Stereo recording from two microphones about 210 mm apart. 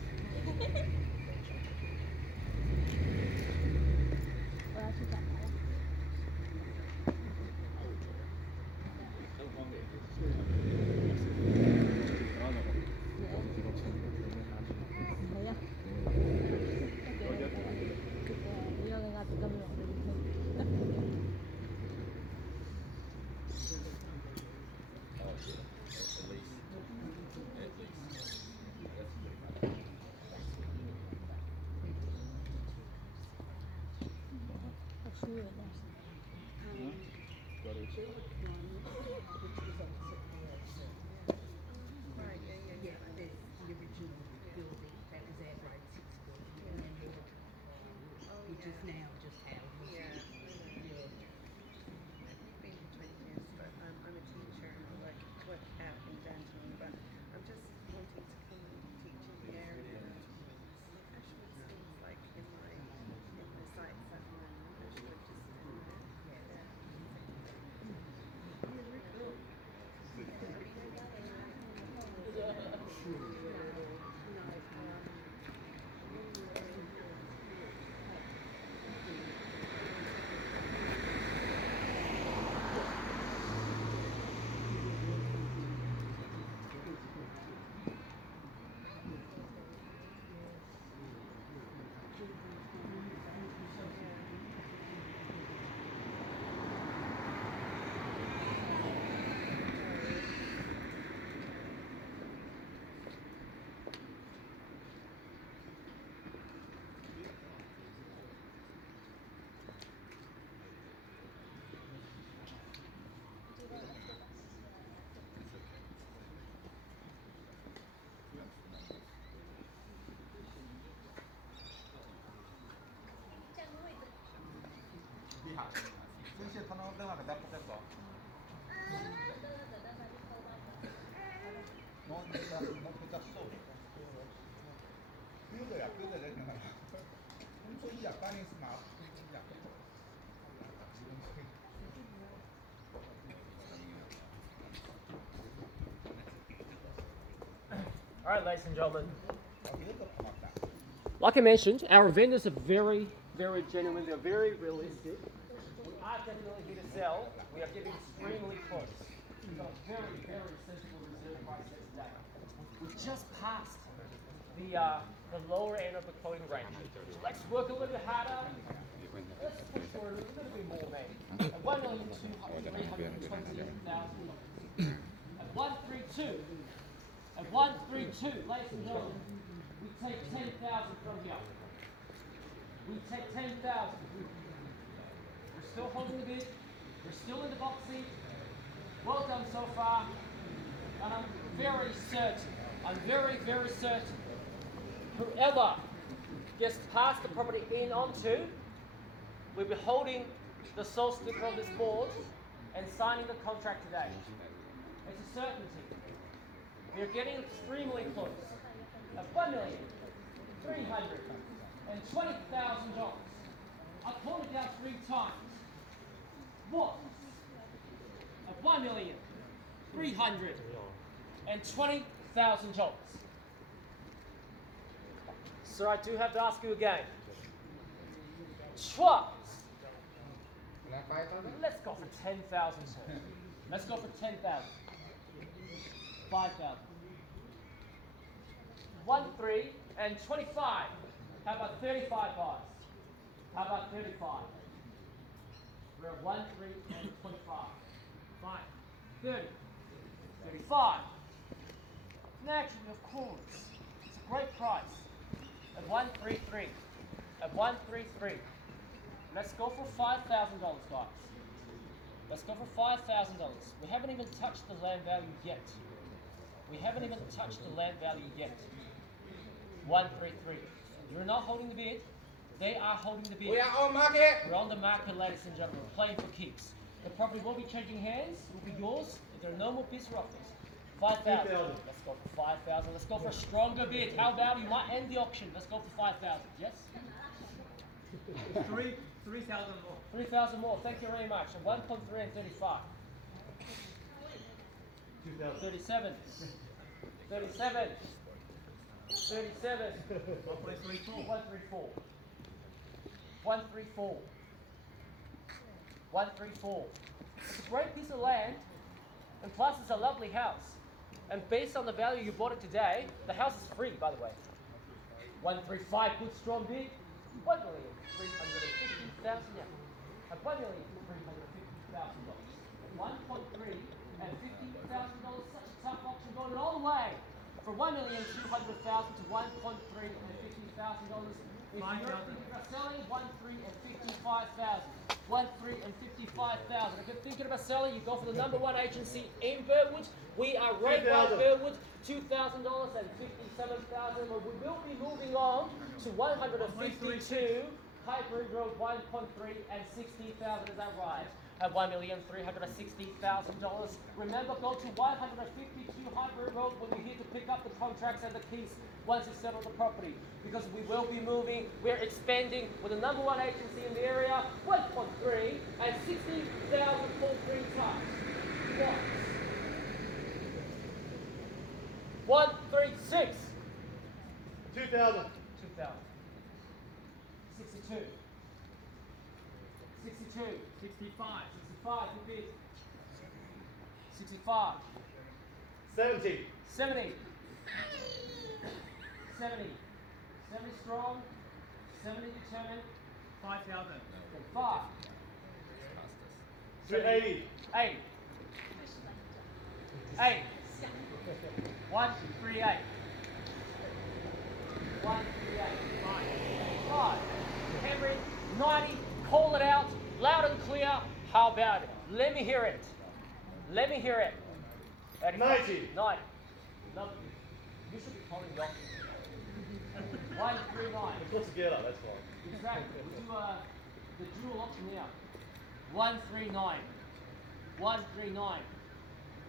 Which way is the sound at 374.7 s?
45° left (ahead or behind).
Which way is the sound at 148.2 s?
10° left (ahead or behind).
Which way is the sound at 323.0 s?
15° right (ahead or behind).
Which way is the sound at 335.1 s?
Centre (ahead or behind).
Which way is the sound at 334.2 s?
20° right (ahead or behind).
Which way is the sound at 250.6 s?
15° right (ahead or behind).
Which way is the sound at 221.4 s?
30° right (ahead or behind).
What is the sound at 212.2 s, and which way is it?
Speech, 25° right (ahead or behind).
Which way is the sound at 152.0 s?
45° right (ahead or behind).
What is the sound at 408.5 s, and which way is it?
A man's voice, 10° right (ahead or behind).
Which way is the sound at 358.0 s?
20° left (ahead or behind).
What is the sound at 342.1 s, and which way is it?
A woman's voice, 25° right (ahead or behind).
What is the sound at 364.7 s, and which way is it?
Speech, 15° right (ahead or behind).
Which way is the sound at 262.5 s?
30° left (ahead or behind).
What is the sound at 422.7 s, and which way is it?
Speech, 15° right (ahead or behind).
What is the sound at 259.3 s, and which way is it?
Speech, 15° left (ahead or behind).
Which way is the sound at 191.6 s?
20° right (ahead or behind).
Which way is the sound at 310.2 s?
5° right (ahead or behind).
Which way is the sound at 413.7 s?
10° left (ahead or behind).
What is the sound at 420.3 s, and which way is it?
Speech, 10° right (ahead or behind).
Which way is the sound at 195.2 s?
25° right (ahead or behind).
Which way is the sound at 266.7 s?
30° left (ahead or behind).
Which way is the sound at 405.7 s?
50° right (ahead or behind).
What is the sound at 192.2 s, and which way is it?
Speech, 25° right (ahead or behind).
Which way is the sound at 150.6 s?
Centre (ahead or behind).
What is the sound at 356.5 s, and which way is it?
Speech, 55° right (ahead or behind).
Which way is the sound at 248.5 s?
15° right (ahead or behind).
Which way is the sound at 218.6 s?
35° right (ahead or behind).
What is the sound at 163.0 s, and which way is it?
A woman's voice, 15° right (ahead or behind).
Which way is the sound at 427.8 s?
20° right (ahead or behind).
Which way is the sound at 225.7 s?
15° right (ahead or behind).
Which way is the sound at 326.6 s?
15° right (ahead or behind).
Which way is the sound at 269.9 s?
30° left (ahead or behind).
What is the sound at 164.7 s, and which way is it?
Speech, 10° right (ahead or behind).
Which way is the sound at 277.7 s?
30° left (ahead or behind).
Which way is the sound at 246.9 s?
30° right (ahead or behind).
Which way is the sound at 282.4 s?
30° left (ahead or behind).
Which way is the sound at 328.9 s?
20° right (ahead or behind).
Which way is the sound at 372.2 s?
20° right (ahead or behind).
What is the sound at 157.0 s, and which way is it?
Speech, 5° right (ahead or behind).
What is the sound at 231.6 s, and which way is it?
A man's voice, 10° left (ahead or behind).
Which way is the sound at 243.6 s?
15° right (ahead or behind).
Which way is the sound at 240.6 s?
Centre (ahead or behind).